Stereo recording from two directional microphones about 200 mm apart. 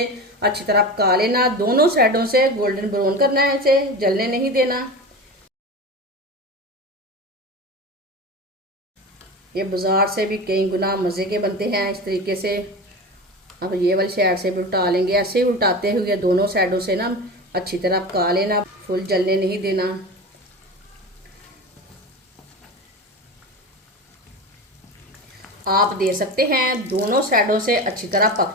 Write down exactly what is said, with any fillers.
अच्छी तरह पका लेना। दोनों साइडों से गोल्डन ब्राउन करना है, इसे जलने नहीं देना। ये बाजार से भी कई गुना मज़े के बनते हैं इस तरीके से। अब ये वाली साइड से भी उल्टा लेंगे। ऐसे ही उल्टाते हुए दोनों साइडों से ना अच्छी तरह पका लेना, फुल जलने नहीं देना। आप देख सकते हैं दोनों साइडों से अच्छी तरह पक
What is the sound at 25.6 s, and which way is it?
A woman's voice, 45° right (ahead or behind).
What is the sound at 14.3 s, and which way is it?
A woman's voice, 50° right (ahead or behind).